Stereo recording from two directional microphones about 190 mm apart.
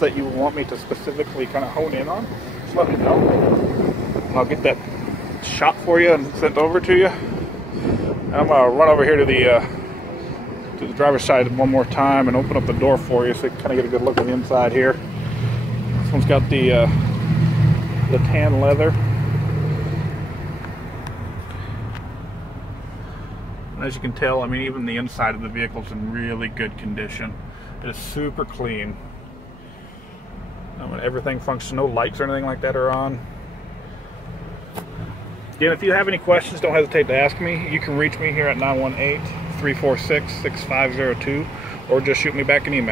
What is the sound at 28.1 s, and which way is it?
Speech, 50° left (ahead or behind).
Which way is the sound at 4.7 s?
5° left (ahead or behind).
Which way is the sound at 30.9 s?
30° left (ahead or behind).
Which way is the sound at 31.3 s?
15° left (ahead or behind).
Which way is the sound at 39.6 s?
Centre (ahead or behind).